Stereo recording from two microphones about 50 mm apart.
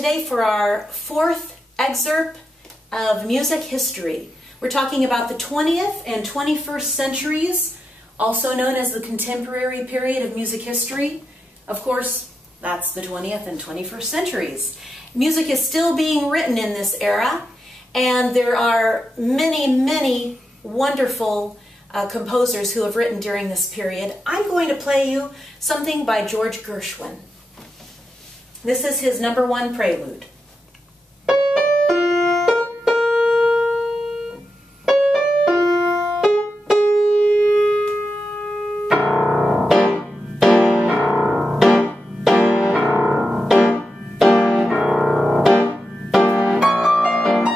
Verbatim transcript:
Today for our fourth excerpt of music history. We're talking about the twentieth and twenty-first centuries, also known as the contemporary period of music history. Of course, that's the twentieth and twenty-first centuries. Music is still being written in this era, and there are many, many wonderful uh, composers who have written during this period. I'm going to play you something by George Gershwin. This is his number one prelude.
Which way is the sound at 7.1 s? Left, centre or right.
Right.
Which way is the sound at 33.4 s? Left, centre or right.
Right.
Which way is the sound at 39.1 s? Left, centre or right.
Centre.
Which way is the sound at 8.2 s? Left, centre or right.
Right.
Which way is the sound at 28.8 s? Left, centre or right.
Centre.